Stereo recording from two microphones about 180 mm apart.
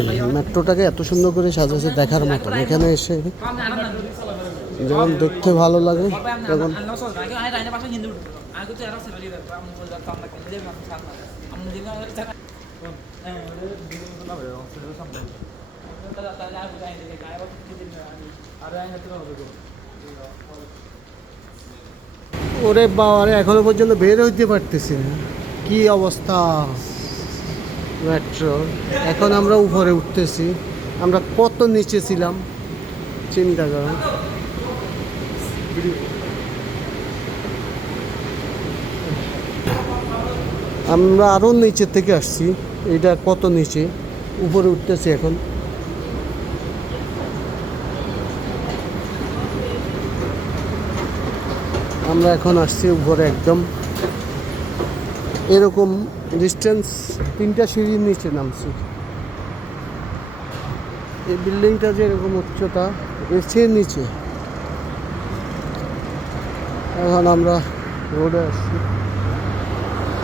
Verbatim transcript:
মেট্রোটাকে এত সুন্দর করে সাজাচ্ছে দেখার মতো। এখানে এসে যেমন দেখতে ভালো লাগে তখন ওরে বাবারে এখনো পর্যন্ত বের হইতে পারতেছি না, কি অবস্থা মেট্রো। এখন আমরা উপরে উঠতেছি, আমরা কত নিচে ছিলাম চিন্তা করো। আমরা আরও নিচে থেকে আসছি, এটা কত নিচে, উপরে উঠতেছি এখন। আমরা এখন আসছি উপরে একদম, এরকম ডিস্টেন্স তিনটা সিঁড়ির নিচে নামছি। এই বিল্ডিংটা যে এরকম উচ্চতা এর চেয়ে নিচে। এখন আমরা রোডে আসছি।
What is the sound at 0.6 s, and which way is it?
Speech, 15° left (ahead or behind).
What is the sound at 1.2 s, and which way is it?
Speech, 25° left (ahead or behind).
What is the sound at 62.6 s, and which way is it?
Speech, 15° left (ahead or behind).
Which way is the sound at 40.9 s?
Centre (ahead or behind).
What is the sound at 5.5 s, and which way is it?
A man's voice, 35° left (ahead or behind).